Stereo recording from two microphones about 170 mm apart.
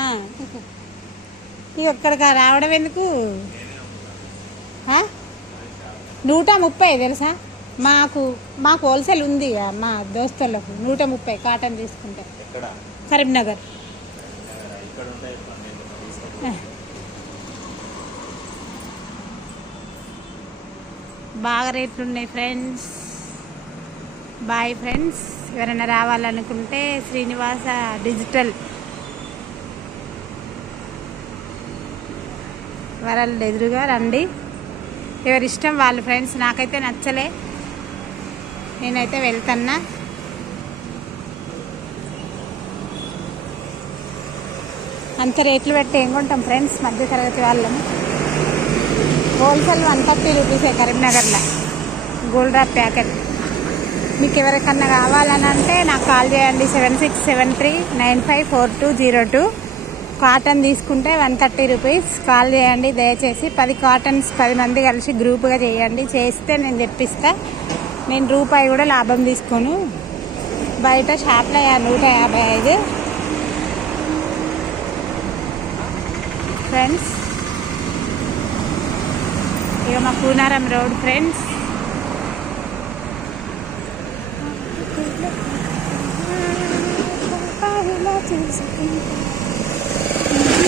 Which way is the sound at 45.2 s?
30° left (ahead or behind).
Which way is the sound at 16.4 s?
40° left (ahead or behind).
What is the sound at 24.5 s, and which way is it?
A woman's voice, 5° right (ahead or behind).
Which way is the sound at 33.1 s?
25° right (ahead or behind).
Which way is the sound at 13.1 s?
45° left (ahead or behind).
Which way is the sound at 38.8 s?
Centre (ahead or behind).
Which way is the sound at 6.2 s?
25° left (ahead or behind).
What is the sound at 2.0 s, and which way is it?
A woman's voice, 35° left (ahead or behind).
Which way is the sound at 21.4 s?
Centre (ahead or behind).